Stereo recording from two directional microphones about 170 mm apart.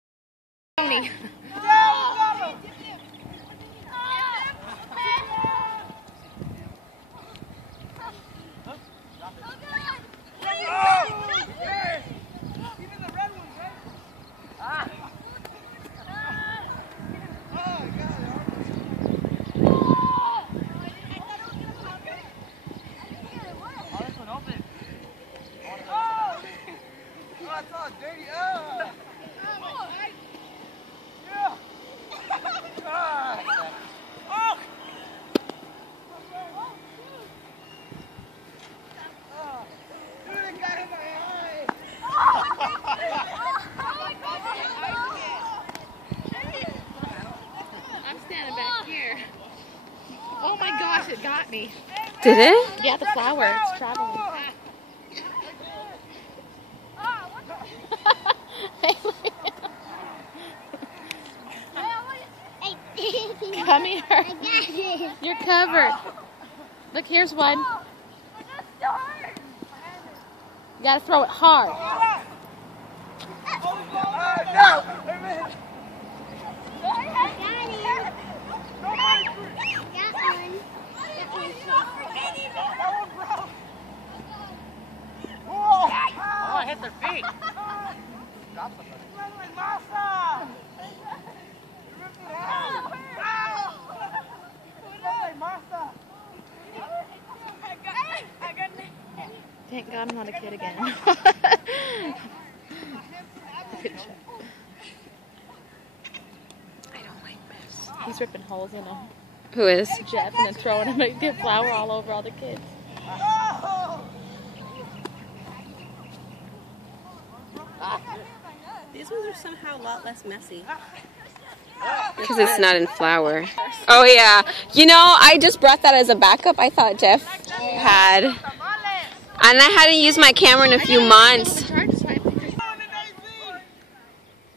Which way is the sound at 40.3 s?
50° right (ahead or behind).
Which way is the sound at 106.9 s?
10° left (ahead or behind).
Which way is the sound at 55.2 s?
60° left (ahead or behind).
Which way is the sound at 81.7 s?
45° right (ahead or behind).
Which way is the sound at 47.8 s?
45° left (ahead or behind).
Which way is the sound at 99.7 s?
50° left (ahead or behind).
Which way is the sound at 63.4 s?
35° left (ahead or behind).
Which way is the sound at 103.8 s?
50° left (ahead or behind).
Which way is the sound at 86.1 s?
15° right (ahead or behind).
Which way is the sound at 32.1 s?
40° right (ahead or behind).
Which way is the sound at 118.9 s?
45° right (ahead or behind).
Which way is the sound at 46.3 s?
15° left (ahead or behind).